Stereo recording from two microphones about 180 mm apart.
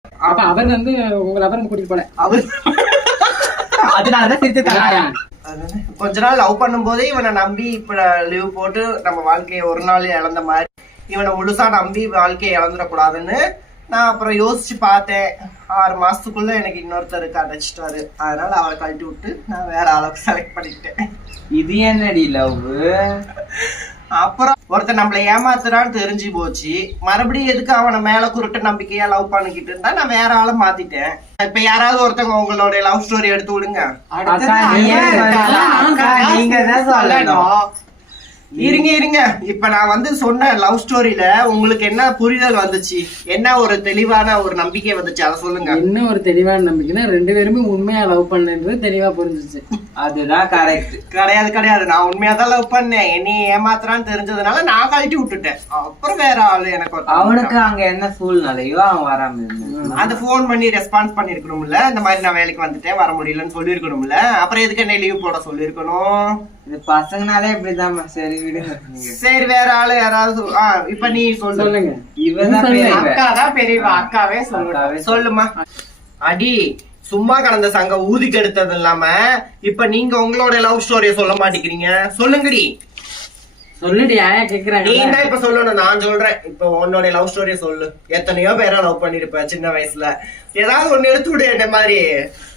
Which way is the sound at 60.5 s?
5° right (ahead or behind).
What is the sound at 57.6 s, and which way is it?
Speech, 15° left (ahead or behind).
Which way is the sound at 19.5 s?
5° right (ahead or behind).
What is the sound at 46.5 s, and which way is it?
Speech, 20° right (ahead or behind).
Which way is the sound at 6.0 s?
5° right (ahead or behind).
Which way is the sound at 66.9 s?
20° left (ahead or behind).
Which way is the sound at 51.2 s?
5° right (ahead or behind).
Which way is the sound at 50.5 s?
15° left (ahead or behind).